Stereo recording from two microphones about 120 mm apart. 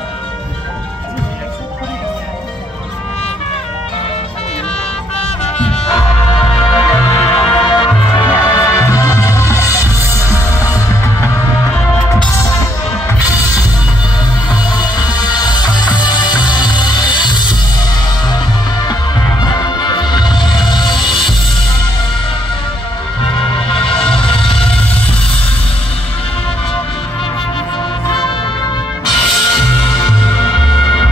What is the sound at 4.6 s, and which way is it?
Music, 5° left (ahead or behind).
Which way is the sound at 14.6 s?
35° left (ahead or behind).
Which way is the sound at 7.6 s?
50° left (ahead or behind).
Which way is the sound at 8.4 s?
25° left (ahead or behind).